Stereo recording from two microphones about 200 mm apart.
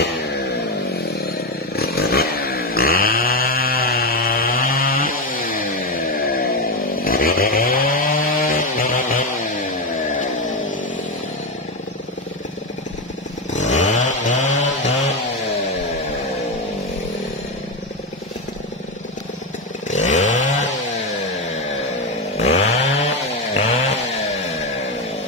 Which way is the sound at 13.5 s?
35° left (ahead or behind).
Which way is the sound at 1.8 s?
50° left (ahead or behind).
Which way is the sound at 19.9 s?
35° left (ahead or behind).